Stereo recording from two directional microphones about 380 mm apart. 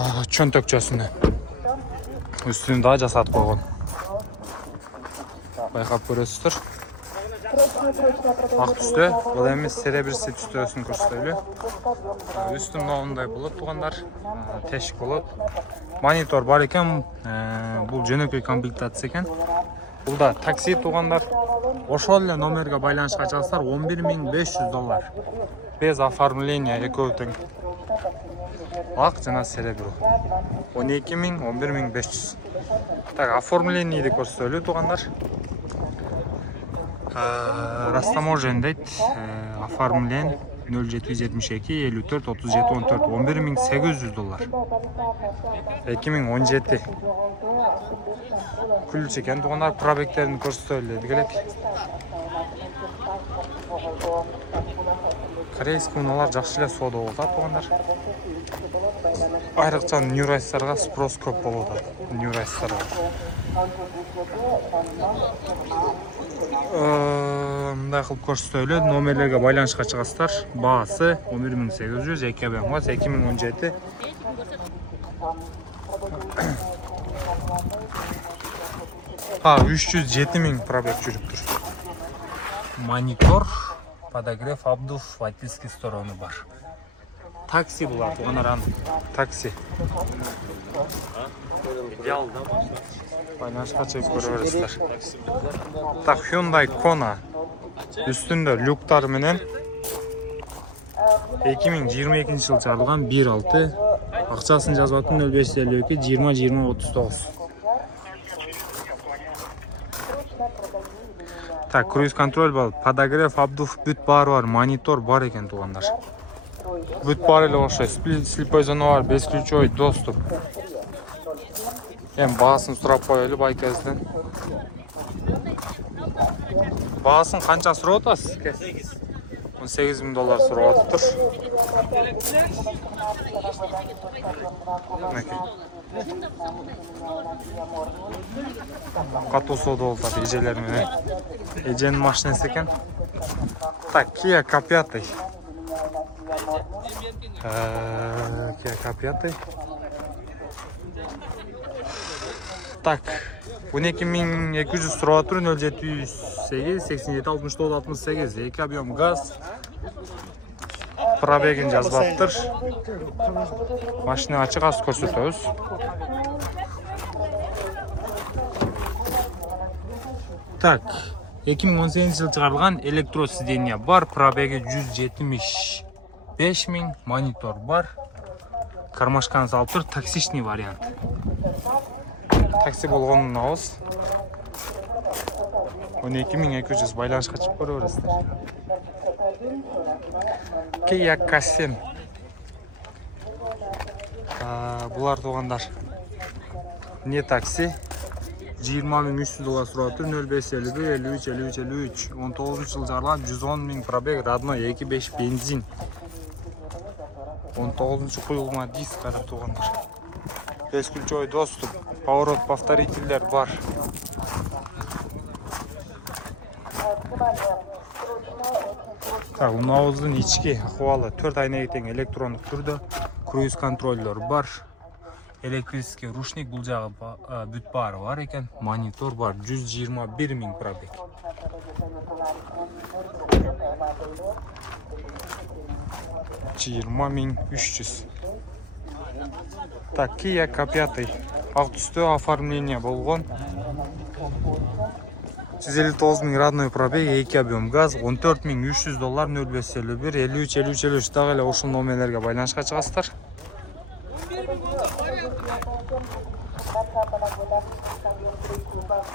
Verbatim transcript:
чөнтөкчөсүнө үстүнү да жасатып койгон. Байкап көрөсүздөр. Ак түстө, бул эми серебрisi түстөсүн көрсөтөлү. Үстүм моундай болот туугандар. Тешик болот. Монитор бар экен. Бул жөнөкөй комплектация экен. Бул да такси туугандар. Ошол эле номерге байланышка чалсалар он бир миң беш жүз доллар. Без оформления экөө тең. Ак жана серебро. он эки миң, он бир миң беш жүз. Так, оформлениеди көрсөтөлү туугандар. Растаможен дейт. Оформлен нөл жети жүз жетимиш эки элүү төрт отуз жети он төрт он бир миң сегиз жүз доллар. эки миң он жети. Күлчү экен туугандар, пробегтерин көрсөтөлү дегелек. Корейский унаалар жакшы эле соода болуп атат туугандар. Айрыкча Нью-Райстарга спрос көп болуп атат. Нью-Райстарга. Мындай кылып көрсөтөлү, номерлерге байланышка чыгасыздар. Баасы он бир миң сегиз жүз, эки бемгас эки миң он жети. Ha, үч жүз жети миң пробег жүрүптүр. Монитор, подогрев обдув, водительский стороны бар. Такси булар, туганаран такси. Идеал да машина. Байланышка чыгып көрөсүздөр. Так, Hyundai Kona. Үстүндө люктар менен эки миң жыйырма экинчи жыл чыгарылган бир алты. Акчасын жазып атын нөл беш жүз элүү эки жыйырма жыйырма отуз тогуз. Так, круиз контроль бар, подогрев обдув бүт баары бар, монитор бар экен туугандар. Бүт баары эле окшойт, слепой зона бар, бесключой доступ. Эми баасын сурап коелу байкебизден. Баасын канча сурап атасыз? он сегиз миң доллар сурап атыптыр. Катуу соода болуп атат эжелер менен. Эженин машинасы экен. Так, Kia K пять. Kia K пять. Так, он эки миң эки жүз сурап атыр, нөл жети жүз сегиз сексен жети алтымыш тогуз алтымыш сегиз, эки объем газ. Пробегин жазбаптыр. Машина ачык, аз көрсөтөбүз. Так, эки миң он сегизинчи жыл чыгарылган электросиденье бар, пробеги жүз жетимиш беш миң, монитор бар. Кармашканы салып тур, таксичный вариант. Такси болгонун абыз. он эки миң эки жүз байланышка чыгып көрөбүздөр. Kia K семь. Булар туугандар. Не такси. жыйырма миң үч жүз доллар сурап тур, нөл беш элүү бир элүү үч элүү үч элүү үч. он тогузунчу жыл чыгарылган жүз он миң пробег, родной эки беш бензин. он тогузунчу куюлма диск бар туугандар. Бесключой доступ, поворот повторительдер бар. Так, унабыздын ички акыбалы төрт айнеге тең электрондук түрдө, круиз контроллер бар. Электрический ручник, бул жагы бүт баары бар экен. Монитор бар, жүз жыйырма бир миң пробег. жыйырма миң үч жүз. Так, Kia K пять. Ак түстө оформление болгон. жүз элүү тогуз миң родной пробег, эки объем газ, он төрт миң үч жүз доллар, нөл беш элүү бир элүү үч элүү үч элүү үч. Дагы эле ошол номерлерге байланышка чыгасыздар.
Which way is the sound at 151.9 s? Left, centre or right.
Centre.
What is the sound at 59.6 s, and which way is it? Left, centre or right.
Speech, centre.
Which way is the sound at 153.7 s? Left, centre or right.
Centre.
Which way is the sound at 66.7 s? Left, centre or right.
Centre.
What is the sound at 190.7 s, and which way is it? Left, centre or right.
Speech, centre.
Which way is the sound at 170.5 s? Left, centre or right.
Centre.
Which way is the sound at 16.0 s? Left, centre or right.
Centre.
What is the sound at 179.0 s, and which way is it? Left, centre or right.
A man's voice, centre.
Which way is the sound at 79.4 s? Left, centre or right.
Centre.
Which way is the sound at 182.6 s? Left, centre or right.
Centre.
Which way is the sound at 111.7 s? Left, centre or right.
Centre.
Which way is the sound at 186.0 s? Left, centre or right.
Centre.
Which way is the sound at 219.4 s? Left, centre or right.
Centre.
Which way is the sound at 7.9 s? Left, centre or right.
Left.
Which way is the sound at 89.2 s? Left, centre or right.
Centre.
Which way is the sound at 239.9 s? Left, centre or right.
Centre.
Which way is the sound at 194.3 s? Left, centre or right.
Centre.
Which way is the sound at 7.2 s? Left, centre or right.
Left.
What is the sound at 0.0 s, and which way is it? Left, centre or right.
Speech, centre.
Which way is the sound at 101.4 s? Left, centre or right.
Centre.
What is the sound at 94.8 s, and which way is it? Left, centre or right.
Speech, right.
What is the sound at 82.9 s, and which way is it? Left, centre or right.
A man's voice, centre.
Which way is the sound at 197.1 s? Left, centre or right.
Centre.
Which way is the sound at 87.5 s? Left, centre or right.
Centre.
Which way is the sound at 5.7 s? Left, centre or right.
Centre.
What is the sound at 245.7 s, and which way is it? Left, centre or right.
A man's voice, centre.